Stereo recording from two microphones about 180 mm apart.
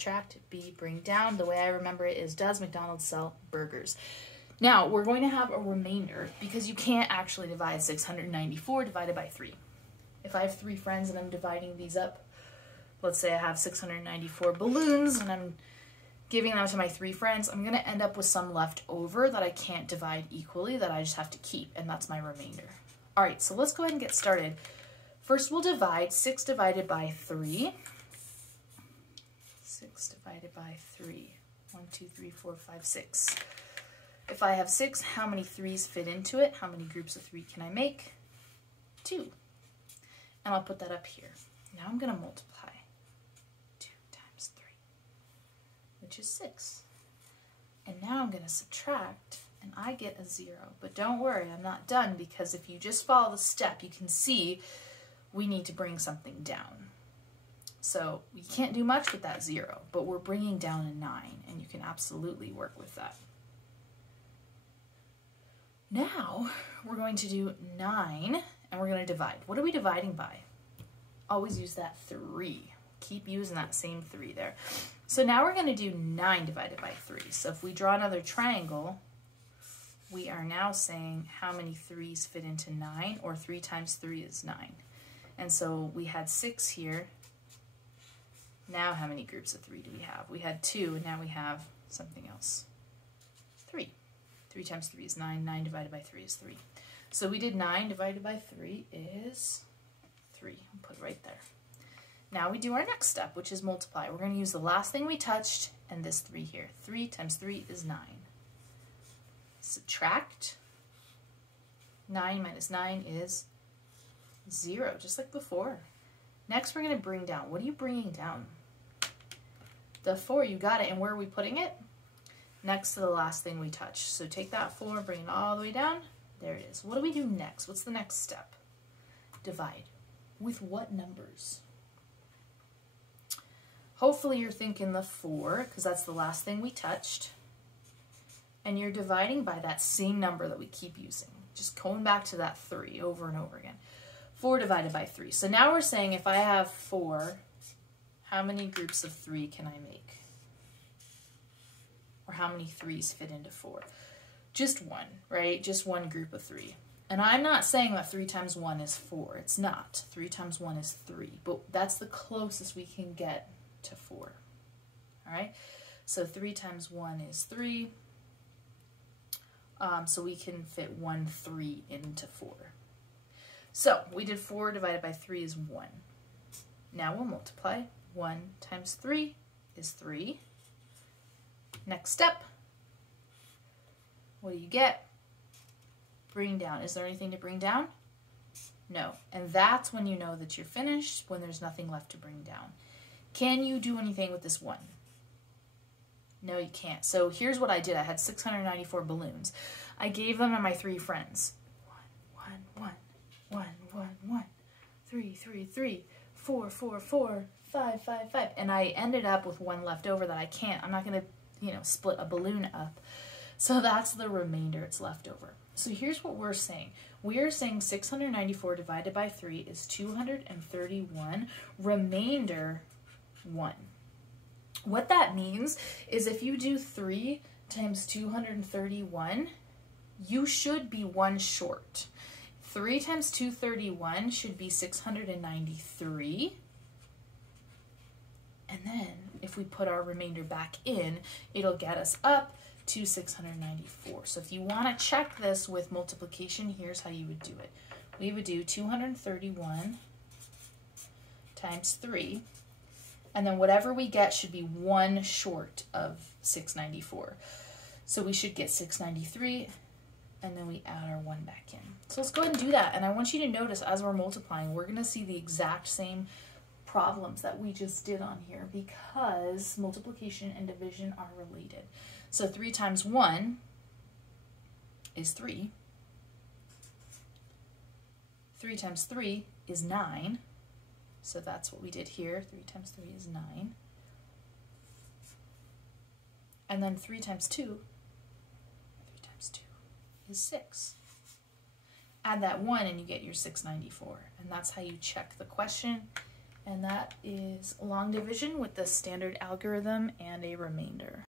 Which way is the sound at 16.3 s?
15° left (ahead or behind).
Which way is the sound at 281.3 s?
30° left (ahead or behind).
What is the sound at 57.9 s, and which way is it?
Speech, 20° left (ahead or behind).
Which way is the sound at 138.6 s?
20° left (ahead or behind).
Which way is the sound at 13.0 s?
10° left (ahead or behind).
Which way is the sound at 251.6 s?
30° left (ahead or behind).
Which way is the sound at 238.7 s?
25° left (ahead or behind).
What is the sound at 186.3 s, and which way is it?
Speech, 20° left (ahead or behind).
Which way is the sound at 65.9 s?
20° left (ahead or behind).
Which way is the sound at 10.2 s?
20° left (ahead or behind).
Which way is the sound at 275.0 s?
30° left (ahead or behind).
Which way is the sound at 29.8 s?
15° left (ahead or behind).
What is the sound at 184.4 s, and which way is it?
Speech, 20° left (ahead or behind).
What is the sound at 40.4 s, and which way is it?
Speech, 20° left (ahead or behind).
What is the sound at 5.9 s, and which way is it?
A woman's voice, 15° left (ahead or behind).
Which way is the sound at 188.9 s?
20° left (ahead or behind).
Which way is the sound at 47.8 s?
20° left (ahead or behind).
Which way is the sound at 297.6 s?
25° left (ahead or behind).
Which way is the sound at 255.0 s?
30° left (ahead or behind).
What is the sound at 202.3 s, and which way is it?
Whispering, 15° left (ahead or behind).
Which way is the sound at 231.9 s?
20° left (ahead or behind).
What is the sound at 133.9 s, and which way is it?
Speech, 20° left (ahead or behind).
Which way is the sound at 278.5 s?
30° left (ahead or behind).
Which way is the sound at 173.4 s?
20° left (ahead or behind).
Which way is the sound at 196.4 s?
20° left (ahead or behind).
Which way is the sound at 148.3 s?
25° left (ahead or behind).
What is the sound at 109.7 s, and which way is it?
Speech, 20° left (ahead or behind).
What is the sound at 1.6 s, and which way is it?
A woman's voice, 50° left (ahead or behind).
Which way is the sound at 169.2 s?
25° left (ahead or behind).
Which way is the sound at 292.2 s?
30° left (ahead or behind).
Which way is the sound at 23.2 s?
20° left (ahead or behind).